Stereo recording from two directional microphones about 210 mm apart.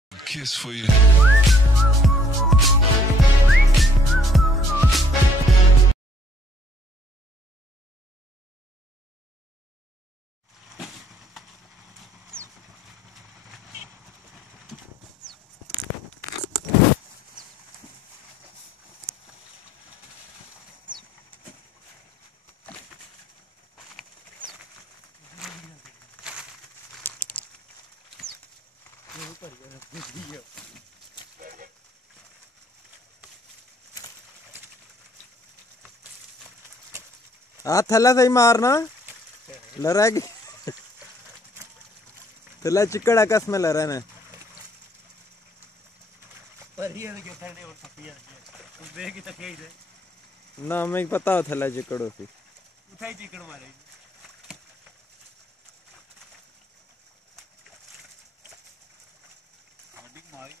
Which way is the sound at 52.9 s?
5° right (ahead or behind).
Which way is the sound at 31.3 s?
40° right (ahead or behind).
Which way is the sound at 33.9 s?
20° left (ahead or behind).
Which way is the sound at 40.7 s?
15° left (ahead or behind).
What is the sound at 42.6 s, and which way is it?
Speech, 15° left (ahead or behind).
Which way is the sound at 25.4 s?
Centre (ahead or behind).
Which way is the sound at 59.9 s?
10° right (ahead or behind).